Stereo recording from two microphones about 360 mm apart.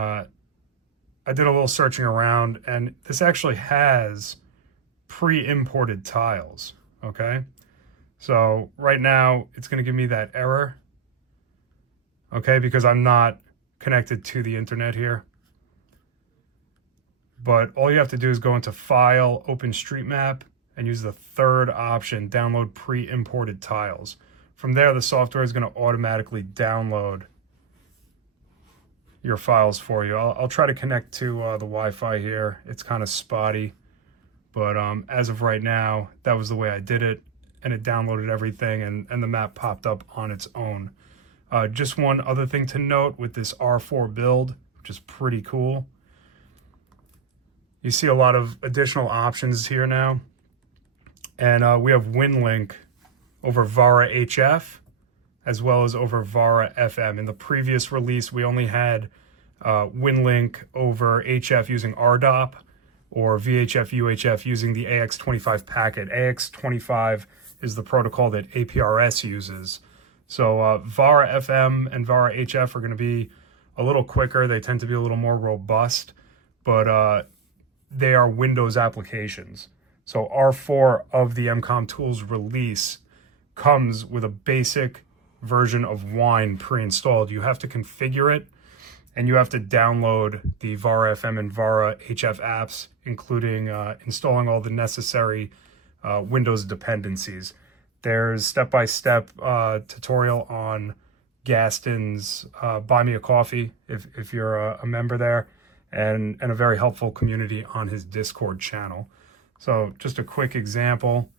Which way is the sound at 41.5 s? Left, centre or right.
Centre.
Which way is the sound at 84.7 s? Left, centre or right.
Centre.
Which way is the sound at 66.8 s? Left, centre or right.
Centre.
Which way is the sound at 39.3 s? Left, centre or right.
Centre.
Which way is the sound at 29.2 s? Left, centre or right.
Centre.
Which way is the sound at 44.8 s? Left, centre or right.
Centre.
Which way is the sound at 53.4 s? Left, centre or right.
Centre.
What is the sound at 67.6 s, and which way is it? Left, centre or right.
Speech, centre.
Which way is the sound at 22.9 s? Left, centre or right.
Centre.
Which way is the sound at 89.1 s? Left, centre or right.
Centre.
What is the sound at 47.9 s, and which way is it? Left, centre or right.
Speech, centre.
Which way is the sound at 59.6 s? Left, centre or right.
Centre.